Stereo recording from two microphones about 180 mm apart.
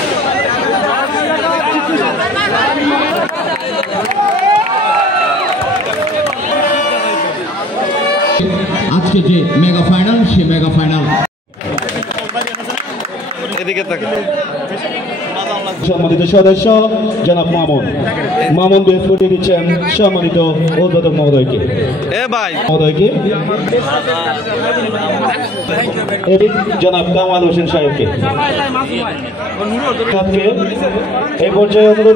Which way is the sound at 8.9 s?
40° left (ahead or behind).